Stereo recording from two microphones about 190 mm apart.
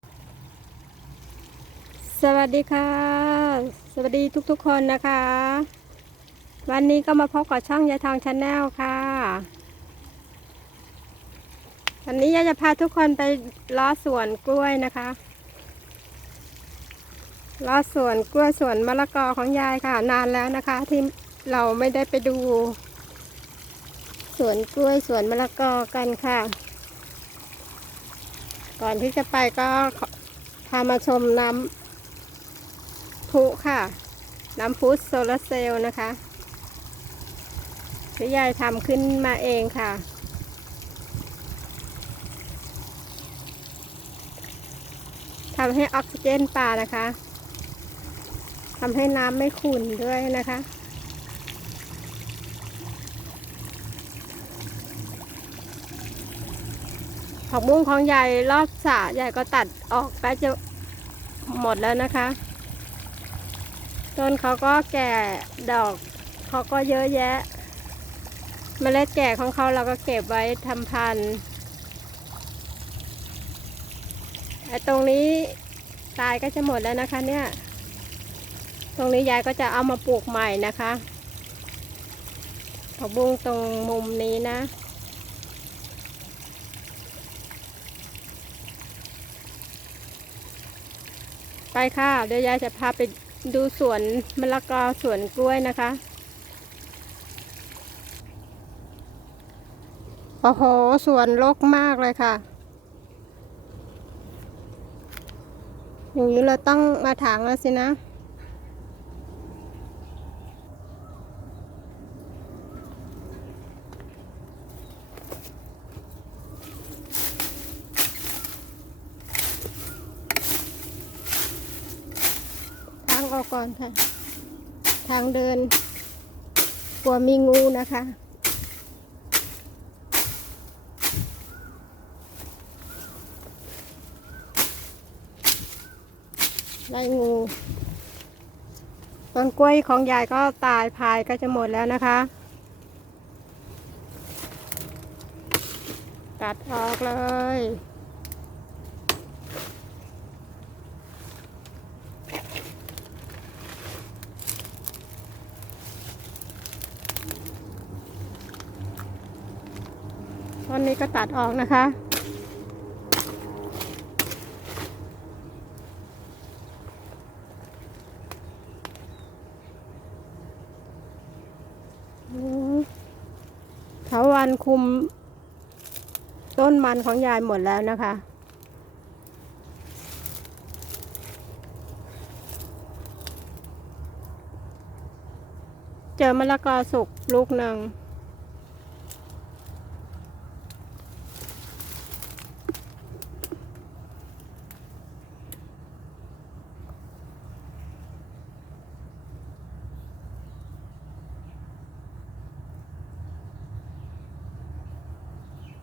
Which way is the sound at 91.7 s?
5° left (ahead or behind).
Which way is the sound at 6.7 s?
10° right (ahead or behind).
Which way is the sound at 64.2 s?
5° left (ahead or behind).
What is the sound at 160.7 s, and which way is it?
Speech, 10° left (ahead or behind).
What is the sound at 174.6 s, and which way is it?
Speech, 20° right (ahead or behind).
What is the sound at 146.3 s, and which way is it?
Speech, 10° left (ahead or behind).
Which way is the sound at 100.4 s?
25° right (ahead or behind).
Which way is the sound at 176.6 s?
20° right (ahead or behind).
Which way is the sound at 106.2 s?
10° right (ahead or behind).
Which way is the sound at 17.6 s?
10° left (ahead or behind).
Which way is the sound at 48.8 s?
15° left (ahead or behind).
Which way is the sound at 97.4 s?
50° right (ahead or behind).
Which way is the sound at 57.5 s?
5° right (ahead or behind).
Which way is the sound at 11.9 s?
Centre (ahead or behind).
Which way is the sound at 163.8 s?
20° right (ahead or behind).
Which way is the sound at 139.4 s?
15° left (ahead or behind).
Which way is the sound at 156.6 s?
5° right (ahead or behind).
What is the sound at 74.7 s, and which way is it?
Speech, 5° left (ahead or behind).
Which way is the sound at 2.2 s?
20° right (ahead or behind).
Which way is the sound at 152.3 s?
5° right (ahead or behind).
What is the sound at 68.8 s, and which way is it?
Speech, centre (ahead or behind).